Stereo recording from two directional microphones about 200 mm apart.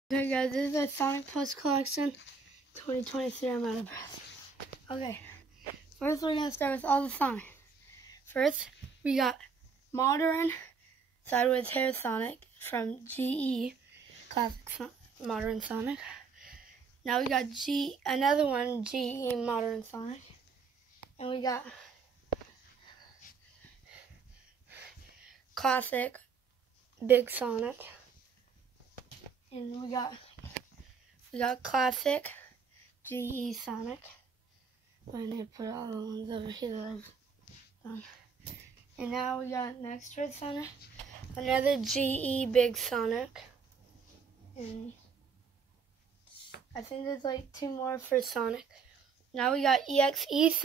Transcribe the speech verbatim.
Okay guys, this is the Sonic Plus Collection twenty twenty-three. I'm out of breath. Okay, first we're going to start with all the Sonic. First, we got Modern Sideways Hair Sonic from G E, Classic so Modern Sonic. Now we got G, another one, G E Modern Sonic. And we got Classic Big Sonic. And we got we got Classic G E Sonic. I'm going to put all the ones over here that I've done. And now we got next Red Sonic, another G E Big Sonic. And I think there's like two more for Sonic. Now we got E X E Sonic.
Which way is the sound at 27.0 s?
10° right (ahead or behind).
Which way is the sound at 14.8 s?
Centre (ahead or behind).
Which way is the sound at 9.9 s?
15° left (ahead or behind).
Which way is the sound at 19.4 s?
5° right (ahead or behind).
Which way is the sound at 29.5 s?
20° left (ahead or behind).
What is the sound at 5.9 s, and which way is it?
Speech, 15° left (ahead or behind).